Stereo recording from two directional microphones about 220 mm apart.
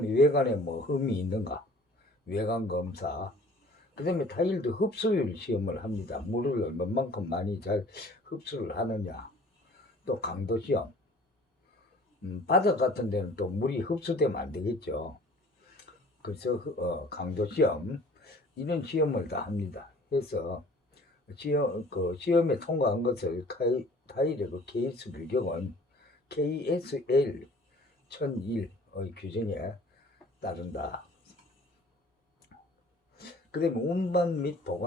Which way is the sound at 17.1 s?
45° left (ahead or behind).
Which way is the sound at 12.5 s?
45° left (ahead or behind).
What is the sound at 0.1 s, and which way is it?
Speech, 45° left (ahead or behind).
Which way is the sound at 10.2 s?
45° left (ahead or behind).